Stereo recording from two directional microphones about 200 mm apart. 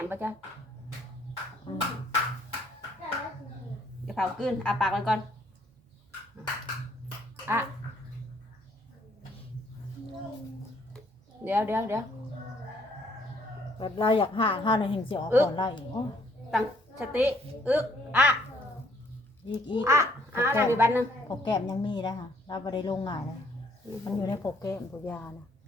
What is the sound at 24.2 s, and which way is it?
A woman's voice, 15° left (ahead or behind).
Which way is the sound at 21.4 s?
20° left (ahead or behind).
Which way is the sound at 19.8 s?
10° right (ahead or behind).